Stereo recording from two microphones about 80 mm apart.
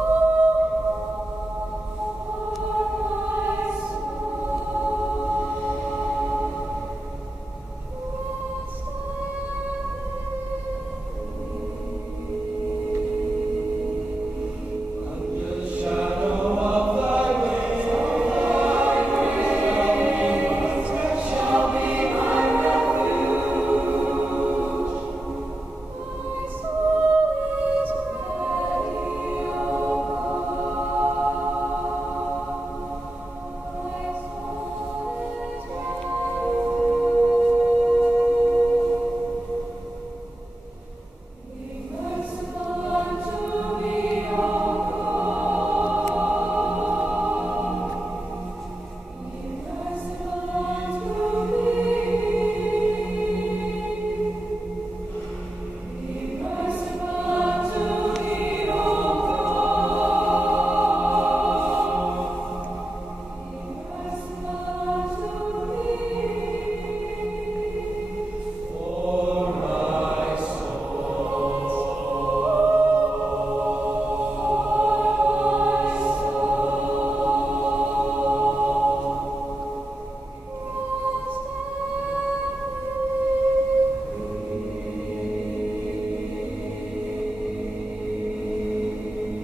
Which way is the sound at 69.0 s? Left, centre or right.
Centre.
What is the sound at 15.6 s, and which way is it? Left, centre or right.
Chant, centre.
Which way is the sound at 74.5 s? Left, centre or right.
Centre.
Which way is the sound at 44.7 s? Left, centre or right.
Centre.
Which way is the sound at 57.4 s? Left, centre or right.
Centre.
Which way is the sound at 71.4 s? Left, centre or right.
Centre.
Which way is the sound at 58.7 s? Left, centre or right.
Right.